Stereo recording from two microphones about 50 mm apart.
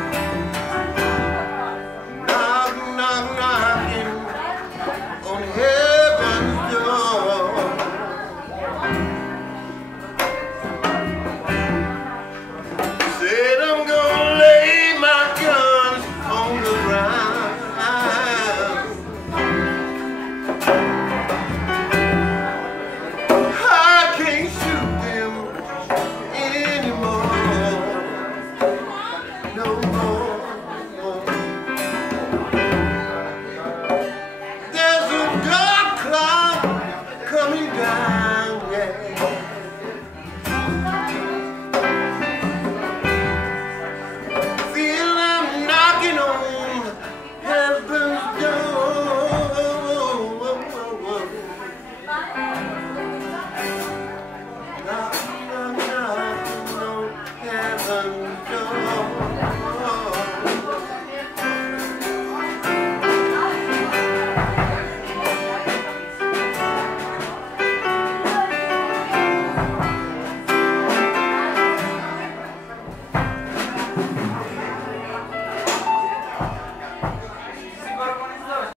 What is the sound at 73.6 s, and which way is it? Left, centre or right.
Music, left.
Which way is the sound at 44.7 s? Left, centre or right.
Centre.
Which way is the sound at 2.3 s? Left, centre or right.
Centre.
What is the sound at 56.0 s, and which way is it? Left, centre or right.
Music, centre.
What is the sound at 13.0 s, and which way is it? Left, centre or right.
Music, centre.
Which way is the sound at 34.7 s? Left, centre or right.
Centre.